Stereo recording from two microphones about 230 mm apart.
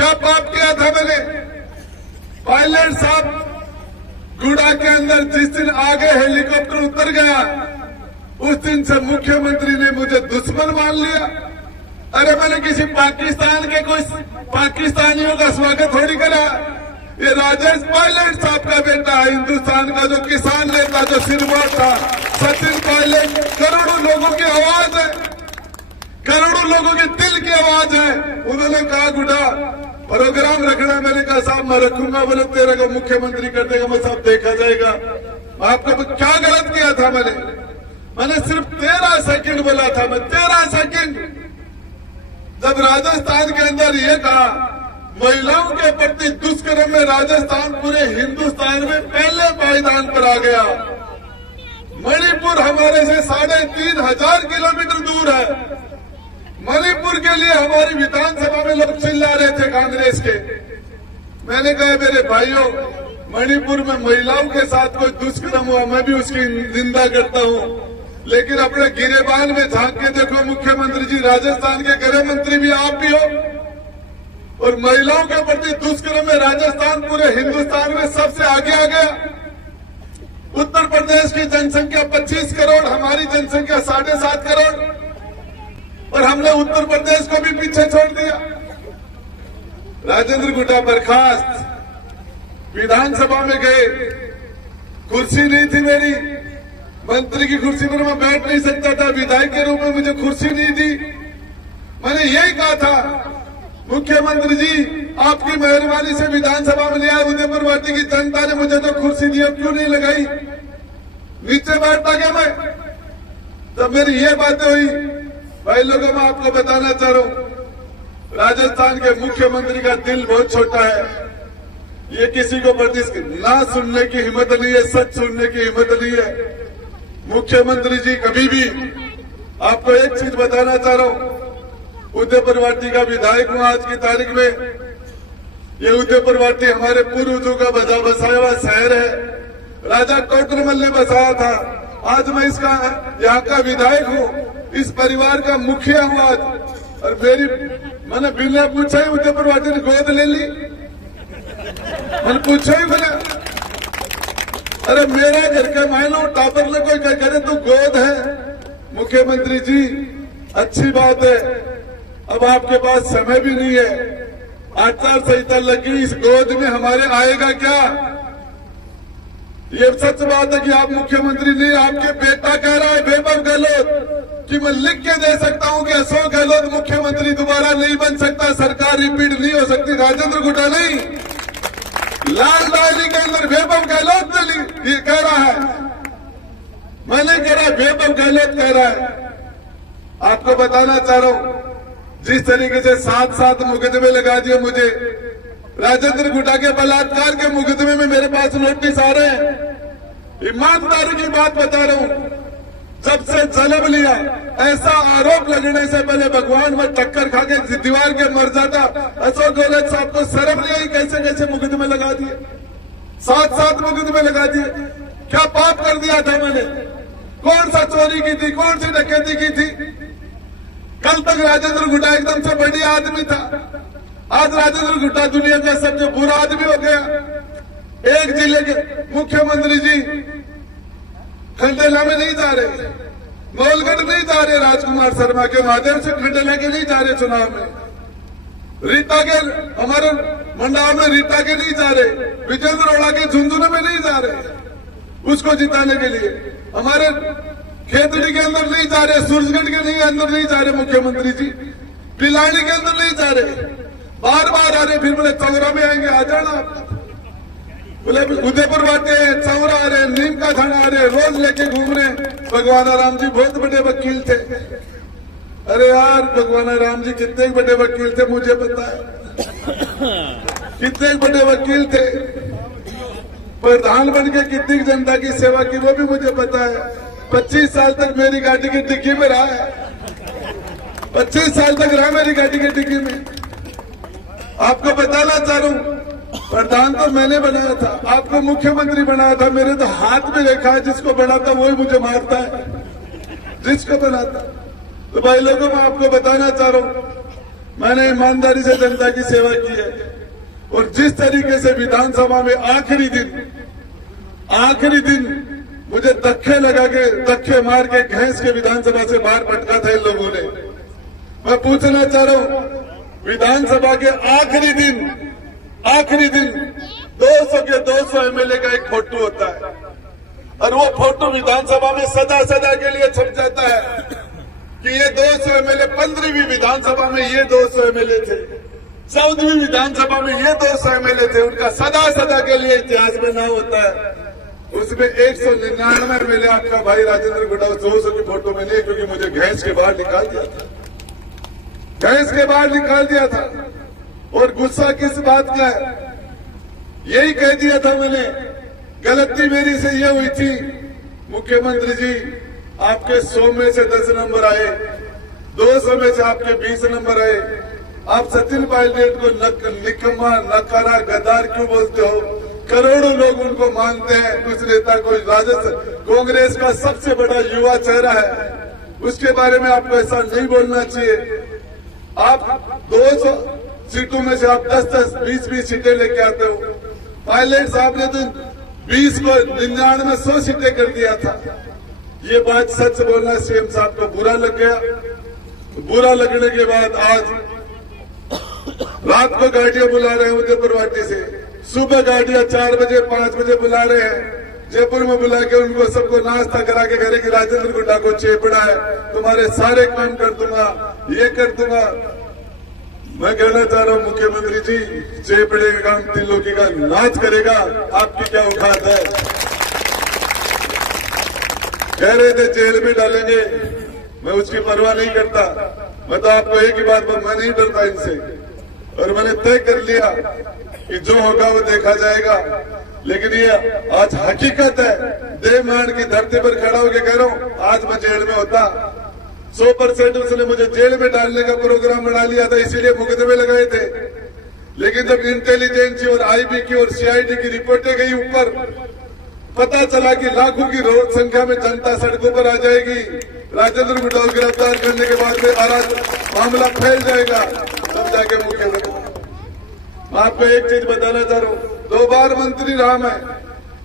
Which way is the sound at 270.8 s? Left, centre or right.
Left.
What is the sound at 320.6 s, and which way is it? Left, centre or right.
A man's voice, centre.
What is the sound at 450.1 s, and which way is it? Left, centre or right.
A man's voice, left.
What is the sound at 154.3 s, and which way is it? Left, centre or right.
Typing, left.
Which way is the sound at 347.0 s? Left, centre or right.
Left.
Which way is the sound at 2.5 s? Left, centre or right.
Left.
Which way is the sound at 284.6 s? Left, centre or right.
Left.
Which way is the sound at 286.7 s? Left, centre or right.
Left.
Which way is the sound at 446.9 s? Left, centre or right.
Left.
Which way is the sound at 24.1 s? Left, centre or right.
Left.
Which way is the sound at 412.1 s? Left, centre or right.
Left.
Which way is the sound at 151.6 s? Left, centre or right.
Left.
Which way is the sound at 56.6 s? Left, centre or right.
Left.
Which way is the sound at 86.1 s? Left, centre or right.
Left.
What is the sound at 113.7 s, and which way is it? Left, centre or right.
A man's voice, left.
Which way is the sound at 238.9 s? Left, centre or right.
Left.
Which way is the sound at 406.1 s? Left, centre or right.
Left.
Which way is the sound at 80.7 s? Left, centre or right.
Left.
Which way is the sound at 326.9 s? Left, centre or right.
Centre.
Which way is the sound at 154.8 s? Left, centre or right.
Left.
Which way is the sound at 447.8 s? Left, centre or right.
Centre.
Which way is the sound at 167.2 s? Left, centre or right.
Left.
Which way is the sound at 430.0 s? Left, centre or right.
Left.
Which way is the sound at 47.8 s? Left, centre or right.
Left.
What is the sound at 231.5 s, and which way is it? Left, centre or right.
A man's voice, left.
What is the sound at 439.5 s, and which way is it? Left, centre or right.
A man's voice, left.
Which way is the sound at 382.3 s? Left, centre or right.
Left.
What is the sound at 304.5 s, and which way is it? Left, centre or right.
A man's voice, left.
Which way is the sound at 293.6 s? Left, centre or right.
Left.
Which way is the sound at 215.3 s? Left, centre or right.
Left.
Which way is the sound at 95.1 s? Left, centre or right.
Left.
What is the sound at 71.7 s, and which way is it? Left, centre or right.
Music, left.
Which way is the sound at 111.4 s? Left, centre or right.
Left.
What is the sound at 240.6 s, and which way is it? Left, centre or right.
A man's voice, left.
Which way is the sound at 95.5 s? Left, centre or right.
Left.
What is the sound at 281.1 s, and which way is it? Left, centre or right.
A man's voice, left.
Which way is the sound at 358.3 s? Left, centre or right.
Left.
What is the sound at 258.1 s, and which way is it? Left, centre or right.
A man's voice, left.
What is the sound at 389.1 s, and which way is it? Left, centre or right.
A man's voice, left.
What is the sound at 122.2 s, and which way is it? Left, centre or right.
A man's voice, left.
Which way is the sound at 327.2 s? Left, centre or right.
Centre.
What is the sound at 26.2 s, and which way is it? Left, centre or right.
A man's voice, left.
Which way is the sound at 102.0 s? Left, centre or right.
Left.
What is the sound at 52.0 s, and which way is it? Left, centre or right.
A man's voice, left.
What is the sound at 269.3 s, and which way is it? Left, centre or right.
Speech, right.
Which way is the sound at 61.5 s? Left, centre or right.
Left.